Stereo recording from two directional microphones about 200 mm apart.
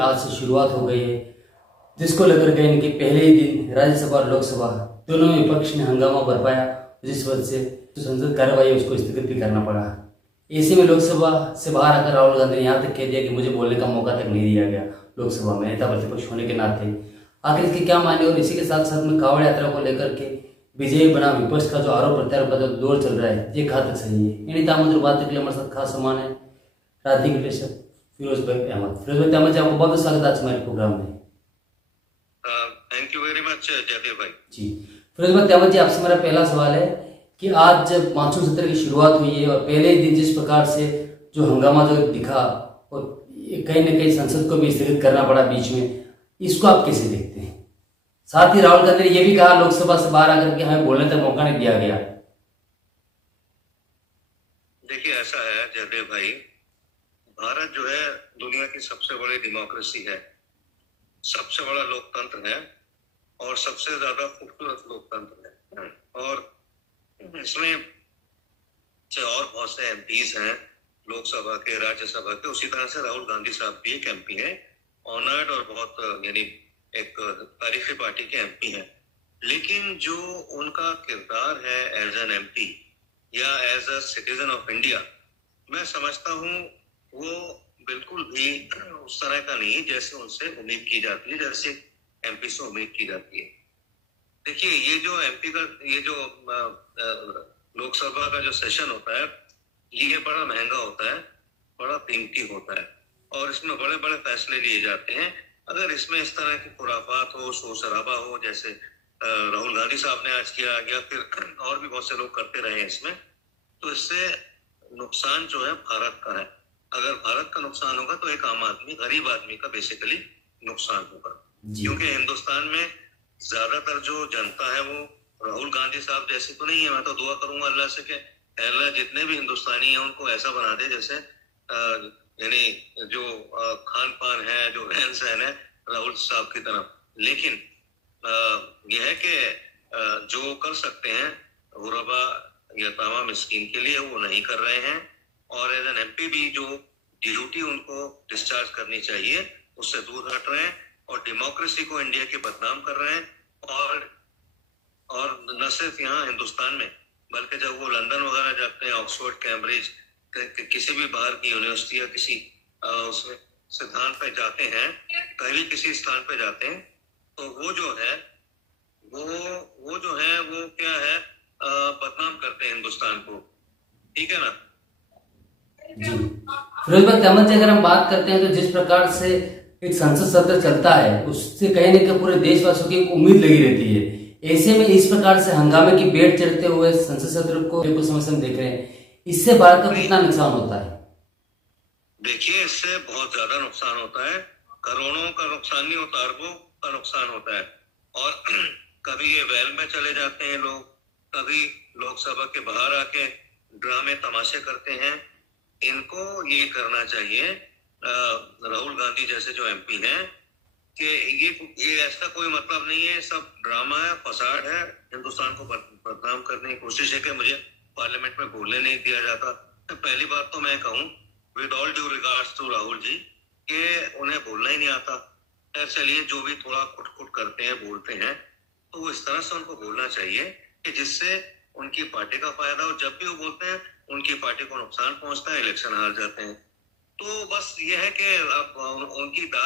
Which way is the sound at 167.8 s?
35° left (ahead or behind).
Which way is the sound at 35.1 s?
Centre (ahead or behind).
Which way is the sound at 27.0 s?
Centre (ahead or behind).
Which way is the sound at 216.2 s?
35° left (ahead or behind).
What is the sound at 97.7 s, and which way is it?
A man's voice, 35° left (ahead or behind).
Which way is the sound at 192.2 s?
35° left (ahead or behind).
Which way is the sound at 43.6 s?
Centre (ahead or behind).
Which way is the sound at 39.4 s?
Centre (ahead or behind).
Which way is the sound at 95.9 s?
35° left (ahead or behind).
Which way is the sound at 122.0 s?
35° left (ahead or behind).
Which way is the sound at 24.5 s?
Centre (ahead or behind).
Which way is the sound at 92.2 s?
35° left (ahead or behind).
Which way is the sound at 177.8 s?
Centre (ahead or behind).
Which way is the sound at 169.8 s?
35° left (ahead or behind).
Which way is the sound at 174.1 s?
35° left (ahead or behind).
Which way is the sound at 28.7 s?
Centre (ahead or behind).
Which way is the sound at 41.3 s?
Centre (ahead or behind).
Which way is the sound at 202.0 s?
35° left (ahead or behind).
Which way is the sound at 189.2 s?
Centre (ahead or behind).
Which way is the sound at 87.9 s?
35° left (ahead or behind).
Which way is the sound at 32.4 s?
35° left (ahead or behind).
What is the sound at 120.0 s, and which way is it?
A man's voice, 35° left (ahead or behind).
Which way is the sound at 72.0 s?
35° left (ahead or behind).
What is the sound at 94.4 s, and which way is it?
A man's voice, 35° left (ahead or behind).